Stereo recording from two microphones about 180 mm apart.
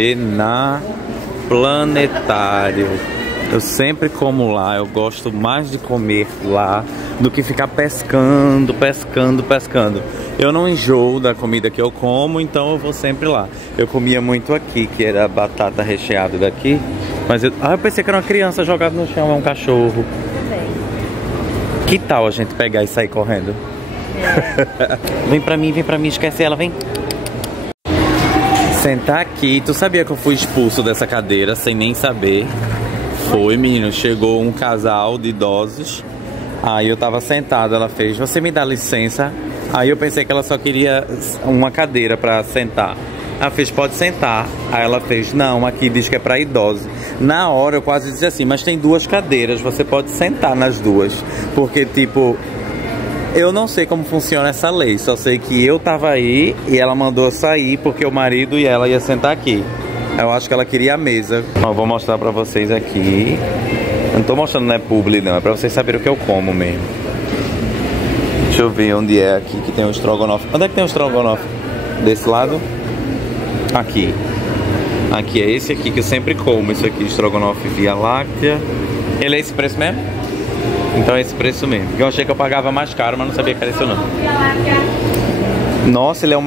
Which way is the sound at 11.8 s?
40° right (ahead or behind).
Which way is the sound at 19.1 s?
15° left (ahead or behind).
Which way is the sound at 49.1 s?
10° right (ahead or behind).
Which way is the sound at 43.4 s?
10° right (ahead or behind).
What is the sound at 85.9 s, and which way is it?
Speech, 20° right (ahead or behind).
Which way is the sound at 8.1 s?
Centre (ahead or behind).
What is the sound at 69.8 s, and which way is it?
Speech, 35° right (ahead or behind).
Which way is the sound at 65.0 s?
15° right (ahead or behind).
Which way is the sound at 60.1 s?
15° right (ahead or behind).